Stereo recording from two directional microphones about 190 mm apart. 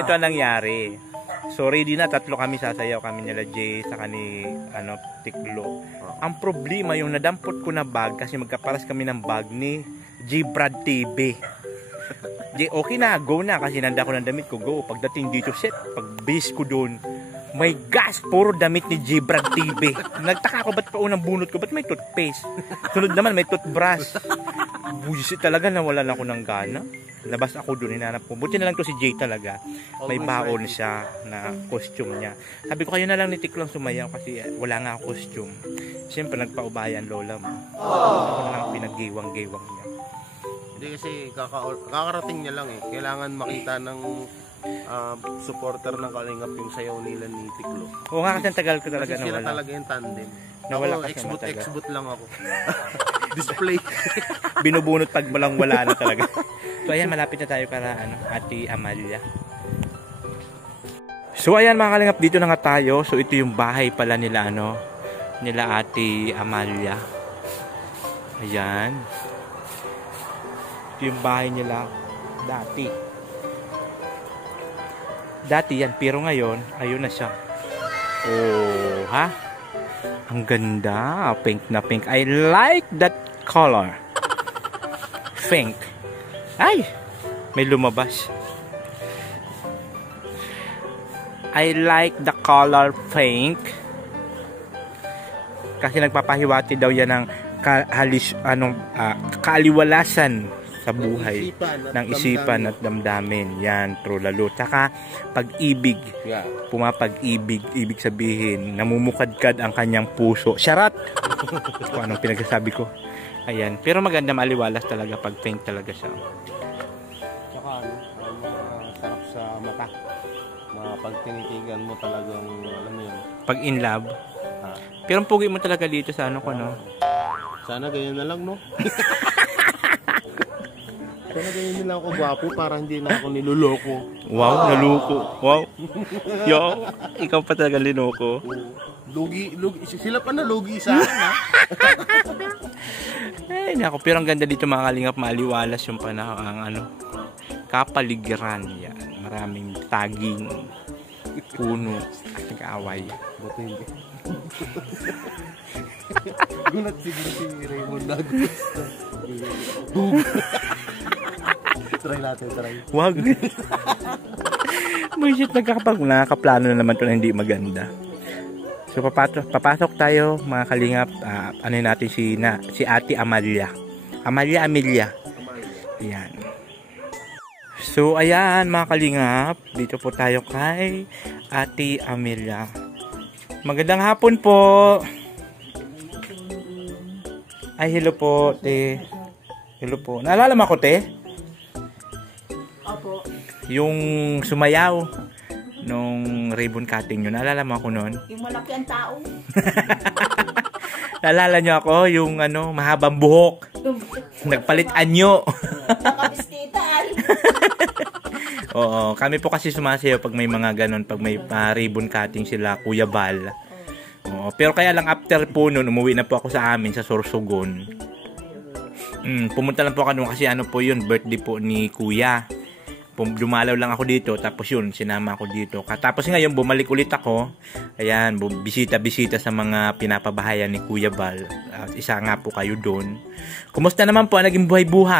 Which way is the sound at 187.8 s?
10° left (ahead or behind).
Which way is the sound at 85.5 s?
10° left (ahead or behind).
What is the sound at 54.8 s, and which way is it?
A man's voice, 15° left (ahead or behind).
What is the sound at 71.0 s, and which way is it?
Speech, 15° right (ahead or behind).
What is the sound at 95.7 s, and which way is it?
Speech, 10° left (ahead or behind).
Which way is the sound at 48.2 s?
10° left (ahead or behind).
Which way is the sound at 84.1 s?
Centre (ahead or behind).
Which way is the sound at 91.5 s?
10° left (ahead or behind).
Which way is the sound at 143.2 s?
10° left (ahead or behind).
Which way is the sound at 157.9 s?
25° left (ahead or behind).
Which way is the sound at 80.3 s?
10° left (ahead or behind).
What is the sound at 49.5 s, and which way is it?
Speech, 5° right (ahead or behind).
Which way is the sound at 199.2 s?
Centre (ahead or behind).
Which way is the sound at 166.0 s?
15° left (ahead or behind).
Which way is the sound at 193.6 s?
5° left (ahead or behind).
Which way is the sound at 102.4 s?
10° left (ahead or behind).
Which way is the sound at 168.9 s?
15° left (ahead or behind).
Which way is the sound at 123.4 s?
Centre (ahead or behind).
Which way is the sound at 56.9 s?
25° left (ahead or behind).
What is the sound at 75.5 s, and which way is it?
A man's voice, centre (ahead or behind).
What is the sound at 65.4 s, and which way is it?
A man's voice, 5° left (ahead or behind).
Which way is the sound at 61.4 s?
10° left (ahead or behind).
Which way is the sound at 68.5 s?
5° left (ahead or behind).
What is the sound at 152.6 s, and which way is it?
Speech, 20° left (ahead or behind).